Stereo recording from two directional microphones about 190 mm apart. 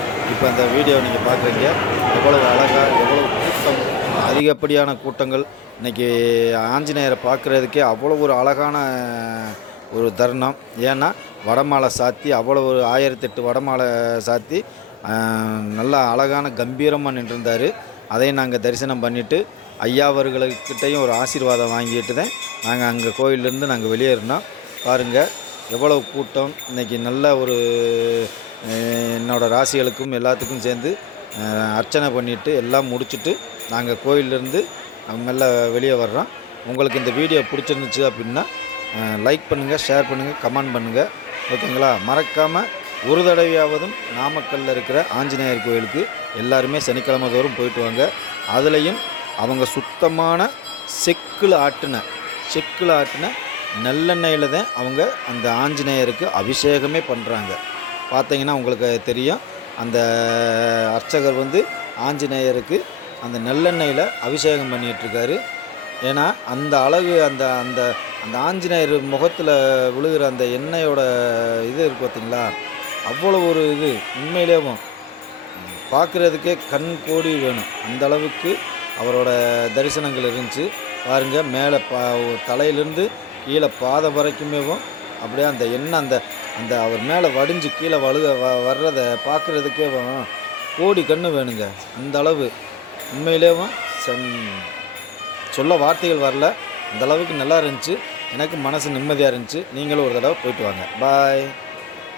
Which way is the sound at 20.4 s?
45° left (ahead or behind).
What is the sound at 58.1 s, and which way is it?
Mantra, 40° left (ahead or behind).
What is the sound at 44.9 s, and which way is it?
Speech, 45° left (ahead or behind).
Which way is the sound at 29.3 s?
45° left (ahead or behind).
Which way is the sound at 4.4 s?
45° left (ahead or behind).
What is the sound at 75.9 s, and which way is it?
Speech, 35° left (ahead or behind).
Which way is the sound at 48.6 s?
45° left (ahead or behind).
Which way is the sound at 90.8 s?
30° left (ahead or behind).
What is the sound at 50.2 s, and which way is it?
Speech, 45° left (ahead or behind).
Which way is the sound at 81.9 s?
30° left (ahead or behind).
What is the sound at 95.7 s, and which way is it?
Speech, 30° left (ahead or behind).